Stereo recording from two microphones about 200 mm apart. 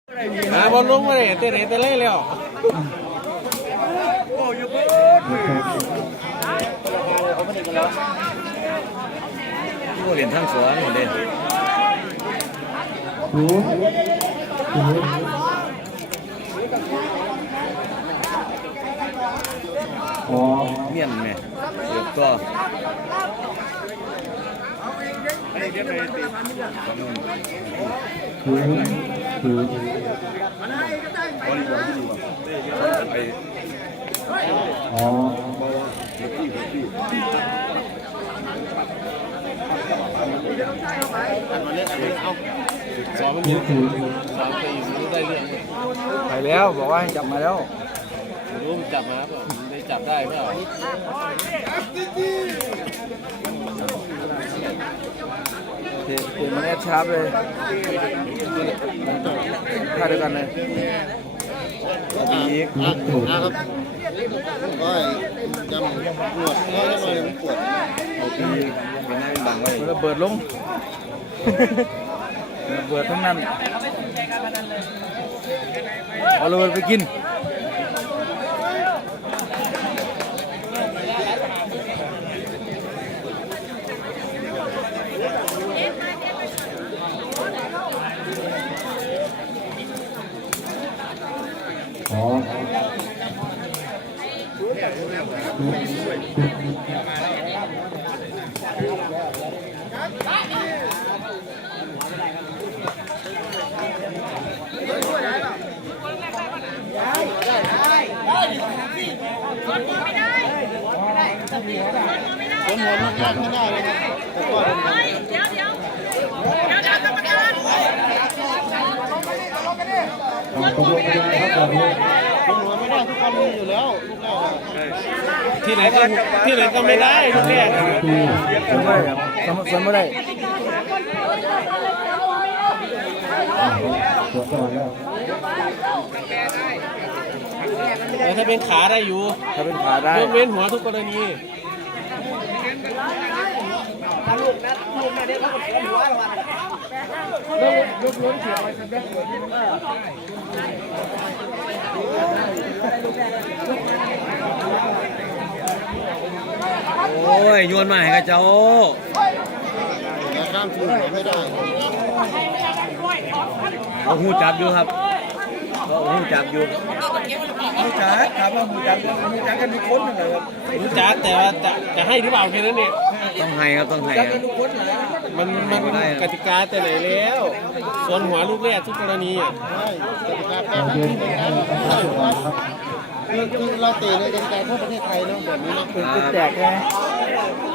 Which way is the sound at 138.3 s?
35° right (ahead or behind).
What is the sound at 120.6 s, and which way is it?
Speech, 55° left (ahead or behind).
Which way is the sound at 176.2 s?
25° right (ahead or behind).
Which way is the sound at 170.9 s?
35° right (ahead or behind).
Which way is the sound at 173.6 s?
55° left (ahead or behind).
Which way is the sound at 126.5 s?
35° right (ahead or behind).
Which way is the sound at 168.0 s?
55° left (ahead or behind).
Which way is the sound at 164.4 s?
55° left (ahead or behind).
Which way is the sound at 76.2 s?
10° left (ahead or behind).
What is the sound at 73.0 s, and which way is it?
Speech, 10° left (ahead or behind).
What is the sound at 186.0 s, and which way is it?
Speech, 60° left (ahead or behind).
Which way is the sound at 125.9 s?
50° left (ahead or behind).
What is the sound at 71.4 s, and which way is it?
Speech, 20° left (ahead or behind).